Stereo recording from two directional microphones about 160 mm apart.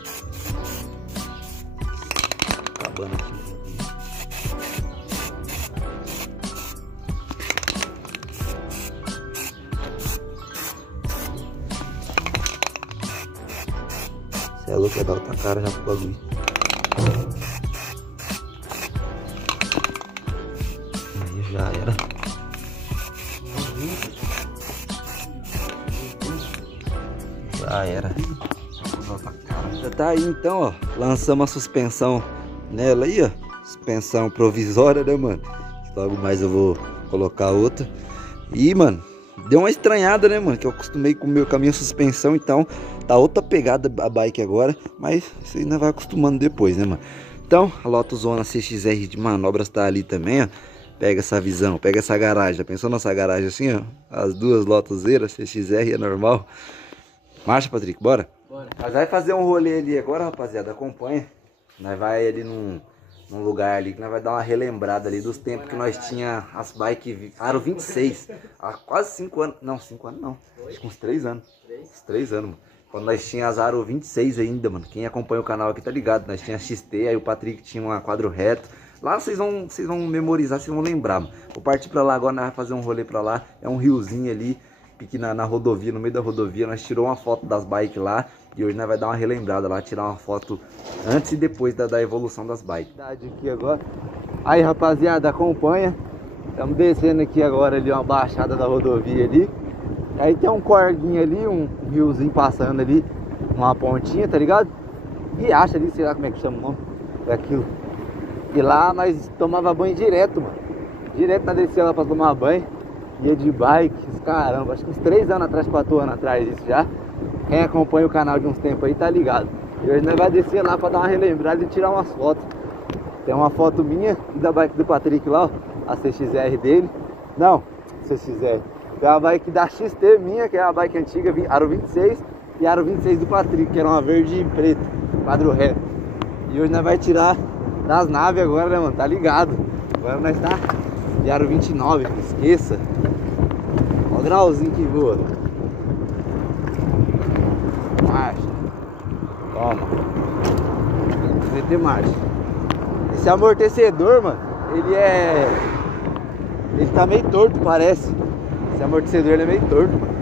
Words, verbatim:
Acabando aqui. Você é louco, é da outra cara já pro bagulho. Aí já era. Já era. Já tá aí então, ó. Lançamos a suspensão nela aí, ó. Suspensão provisória, né, mano? Logo mais eu vou colocar outra. E, mano, deu uma estranhada, né, mano? Que eu acostumei com, meu, com a minha suspensão, então tá outra pegada a bike agora. Mas isso ainda vai acostumando depois, né, mano? Então, a Lotus Zona C X R de manobras tá ali também, ó. Pega essa visão, pega essa garagem. Já pensou nessa garagem assim, ó? As duas Lotuseiras, C X R é normal. Marcha, Patrick, bora? Bora. Nós vai fazer um rolê ali agora, rapaziada. Acompanha. Nós vai ali num, num lugar ali que nós vai dar uma relembrada ali dos tempos que nós tinha as bikes Aro vinte e seis. Há quase cinco anos. Não, cinco anos não. Acho que uns três anos. Uns três anos, mano. Quando nós tinha as Aro vinte e seis ainda, mano. Quem acompanha o canal aqui tá ligado. Nós tinha X T, aí o Patrick tinha uma quadro reto. Lá vocês vão, vocês vão memorizar, vocês vão lembrar, mano. Vou partir pra lá agora, nós vamos fazer um rolê pra lá. É um riozinho ali, pique na, na rodovia, no meio da rodovia. Nós tirou uma foto das bikes lá. E hoje nós vai dar uma relembrada lá, tirar uma foto antes e depois da, da evolução das bikes. Aqui agora. Aí, rapaziada, acompanha. Estamos descendo aqui agora ali, uma baixada da rodovia ali. Aí tem um corguinho ali, um riozinho passando ali, uma pontinha, tá ligado? E acha ali, sei lá como é que chama o nome daquilo. E lá nós tomava banho direto, mano. Direto nós descia lá pra tomar banho. Ia de bike, caramba, acho que uns três anos atrás, quatro anos atrás disso já. Quem acompanha o canal de uns tempos aí tá ligado. E hoje nós vai descer lá pra dar uma relembrada e tirar umas fotos. Tem uma foto minha e da bike do Patrick lá, ó. A C X R dele. Não, C X R. Tem a bike da X T minha, que é a bike antiga, Aro vinte e seis. E Aro vinte e seis do Patrick, que era uma verde e preta, quadro reto. E hoje nós vai tirar das naves agora, né, mano? Tá ligado? Agora nós tá de Aro vinte e nove, não esqueça. Olha o grauzinho que voa. Marcha. Toma. Meter marcha. Esse amortecedor, mano, ele é... Ele tá meio torto, parece. Esse amortecedor ele é meio torto, mano.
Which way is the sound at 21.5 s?
Centre (ahead or behind).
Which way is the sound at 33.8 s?
10° right (ahead or behind).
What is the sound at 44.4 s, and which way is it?
Speech, 35° right (ahead or behind).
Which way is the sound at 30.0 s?
Centre (ahead or behind).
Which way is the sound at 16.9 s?
5° right (ahead or behind).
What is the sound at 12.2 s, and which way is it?
Music, 65° right (ahead or behind).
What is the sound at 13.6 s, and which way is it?
Music, 15° right (ahead or behind).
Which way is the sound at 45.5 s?
20° right (ahead or behind).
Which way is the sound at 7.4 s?
85° right.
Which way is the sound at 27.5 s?
Centre (ahead or behind).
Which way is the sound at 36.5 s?
10° right (ahead or behind).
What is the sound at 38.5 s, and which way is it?
Speech, 5° right (ahead or behind).